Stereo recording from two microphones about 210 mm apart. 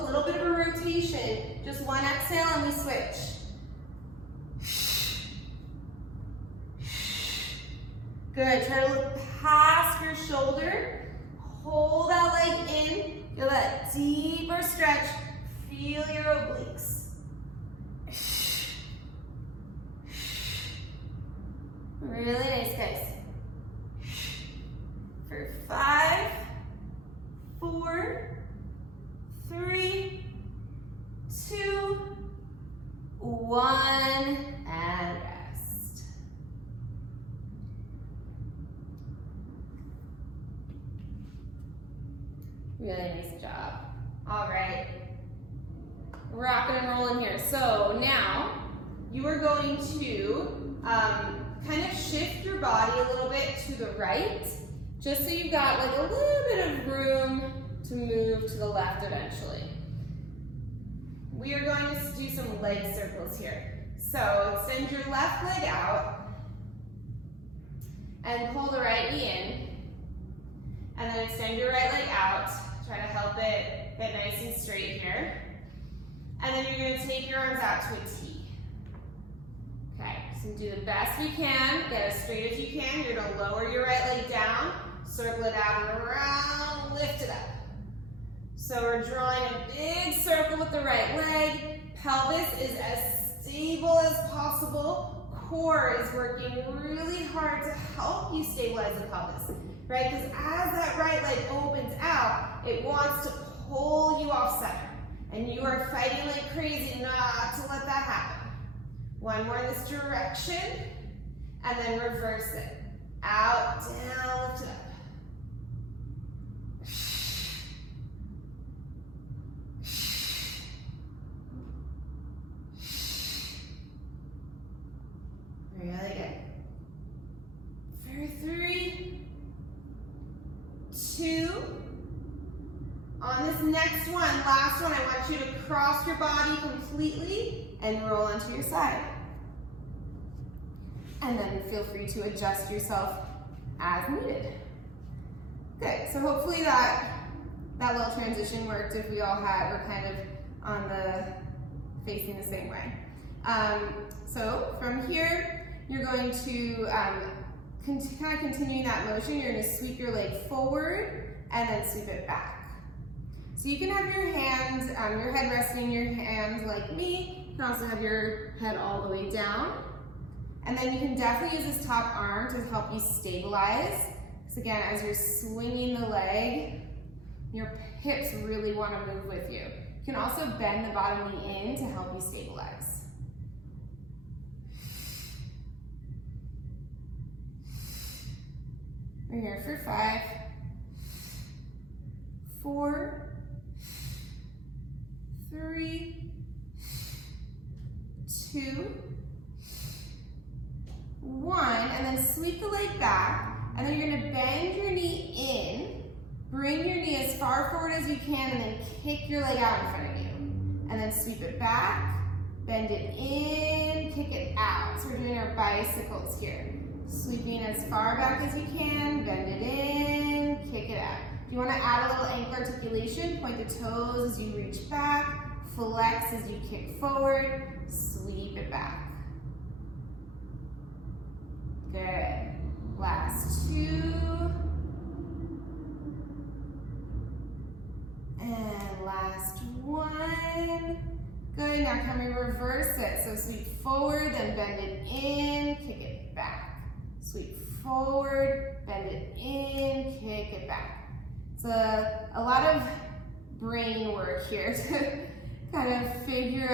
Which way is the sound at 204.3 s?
15° right (ahead or behind).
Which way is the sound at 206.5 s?
15° right (ahead or behind).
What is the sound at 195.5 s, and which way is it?
Female singing, 15° right (ahead or behind).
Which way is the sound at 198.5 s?
15° right (ahead or behind).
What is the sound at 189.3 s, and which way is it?
A child's voice, 15° right (ahead or behind).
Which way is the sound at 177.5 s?
15° right (ahead or behind).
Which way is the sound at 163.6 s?
15° right (ahead or behind).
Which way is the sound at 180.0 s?
15° right (ahead or behind).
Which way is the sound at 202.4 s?
15° right (ahead or behind).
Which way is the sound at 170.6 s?
15° right (ahead or behind).